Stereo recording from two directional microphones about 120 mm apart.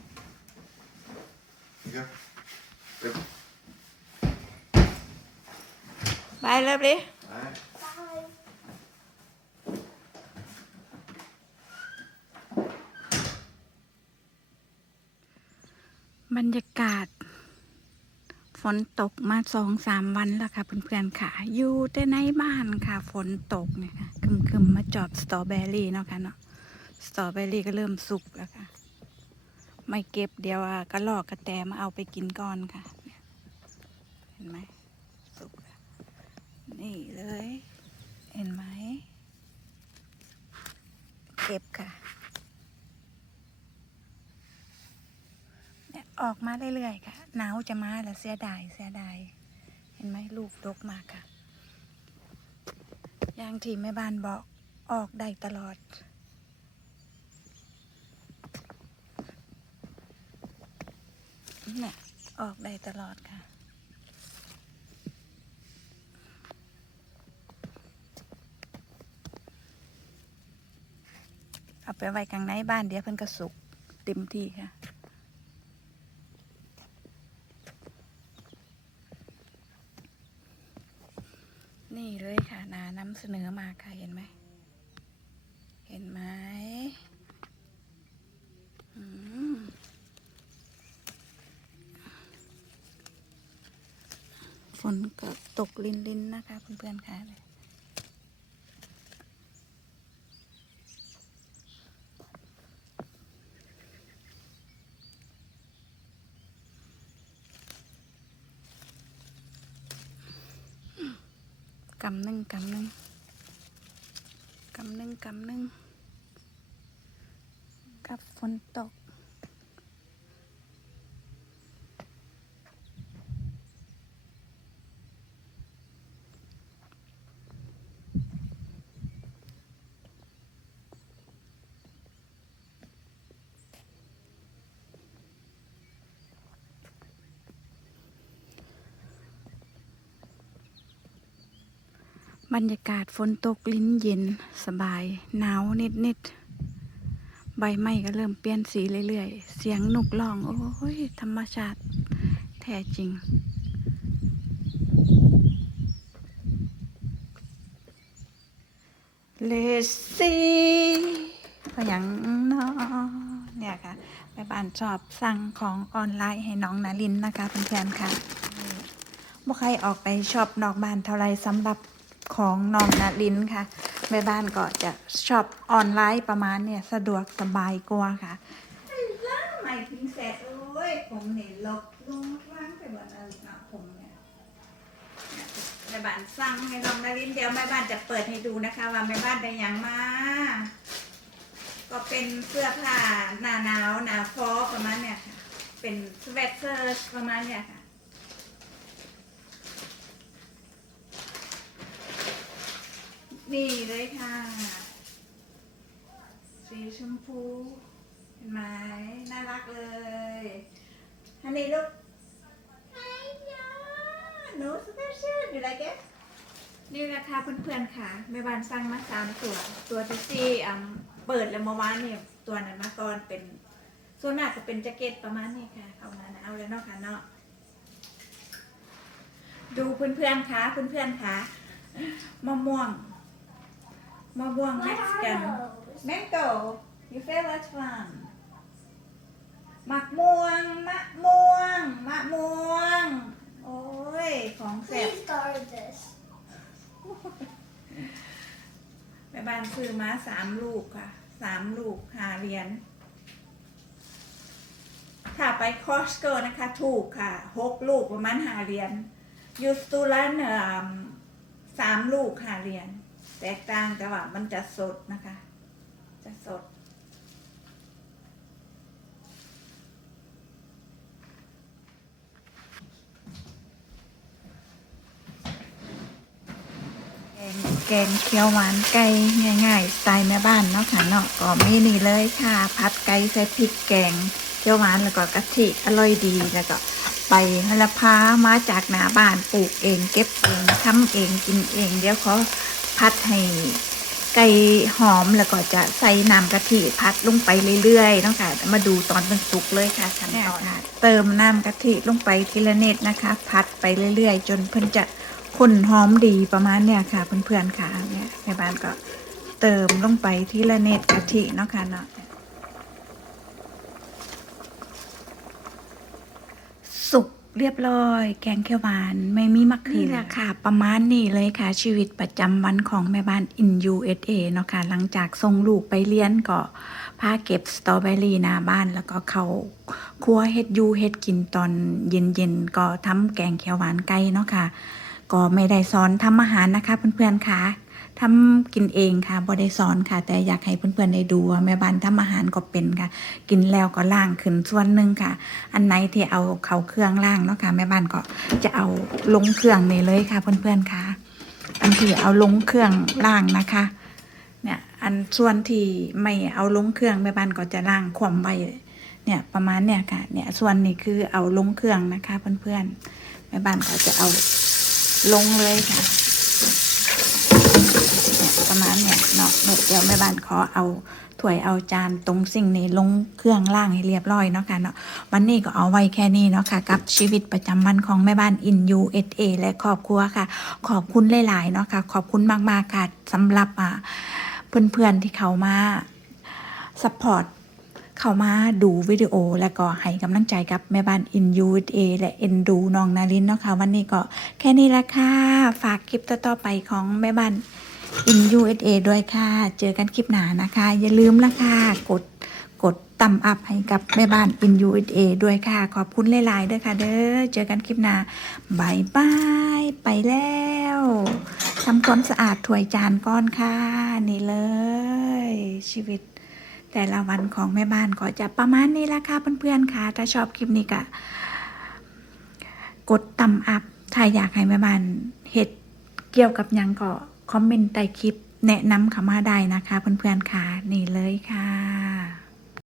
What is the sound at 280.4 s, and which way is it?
Stir, 40° left (ahead or behind).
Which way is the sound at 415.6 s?
15° right (ahead or behind).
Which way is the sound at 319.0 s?
15° right (ahead or behind).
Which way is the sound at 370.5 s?
15° right (ahead or behind).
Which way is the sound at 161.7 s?
15° right (ahead or behind).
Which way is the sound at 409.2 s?
25° right (ahead or behind).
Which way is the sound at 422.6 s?
20° right (ahead or behind).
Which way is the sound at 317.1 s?
15° right (ahead or behind).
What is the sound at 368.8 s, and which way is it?
A woman's voice, 5° right (ahead or behind).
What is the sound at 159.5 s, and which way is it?
Female singing, 10° right (ahead or behind).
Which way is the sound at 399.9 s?
20° right (ahead or behind).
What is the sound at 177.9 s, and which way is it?
A woman's voice, 10° left (ahead or behind).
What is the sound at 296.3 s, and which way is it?
Frying, 30° left (ahead or behind).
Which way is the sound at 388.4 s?
35° right (ahead or behind).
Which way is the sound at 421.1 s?
25° right (ahead or behind).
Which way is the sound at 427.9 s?
Centre (ahead or behind).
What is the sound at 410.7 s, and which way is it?
Cat, 15° right (ahead or behind).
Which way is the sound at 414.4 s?
15° right (ahead or behind).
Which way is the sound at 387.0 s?
25° right (ahead or behind).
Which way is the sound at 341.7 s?
30° right (ahead or behind).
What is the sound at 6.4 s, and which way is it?
Speech, 5° left (ahead or behind).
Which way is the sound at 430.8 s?
15° right (ahead or behind).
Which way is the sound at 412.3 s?
15° right (ahead or behind).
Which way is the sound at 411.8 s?
5° right (ahead or behind).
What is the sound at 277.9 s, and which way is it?
Frying, 25° left (ahead or behind).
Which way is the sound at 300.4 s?
30° right (ahead or behind).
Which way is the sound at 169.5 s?
20° right (ahead or behind).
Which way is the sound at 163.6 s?
5° right (ahead or behind).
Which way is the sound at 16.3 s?
5° left (ahead or behind).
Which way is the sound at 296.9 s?
20° left (ahead or behind).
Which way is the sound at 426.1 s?
5° left (ahead or behind).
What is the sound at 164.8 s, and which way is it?
A woman's voice, 5° left (ahead or behind).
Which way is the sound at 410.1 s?
30° right (ahead or behind).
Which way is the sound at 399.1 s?
20° right (ahead or behind).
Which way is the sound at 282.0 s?
25° left (ahead or behind).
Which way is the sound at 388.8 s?
15° right (ahead or behind).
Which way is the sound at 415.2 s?
30° right (ahead or behind).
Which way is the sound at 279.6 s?
20° left (ahead or behind).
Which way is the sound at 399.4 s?
40° right (ahead or behind).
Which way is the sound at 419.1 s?
15° right (ahead or behind).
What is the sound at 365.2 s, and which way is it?
A woman's voice, 5° right (ahead or behind).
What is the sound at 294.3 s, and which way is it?
Frying, 25° left (ahead or behind).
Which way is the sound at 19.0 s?
20° right (ahead or behind).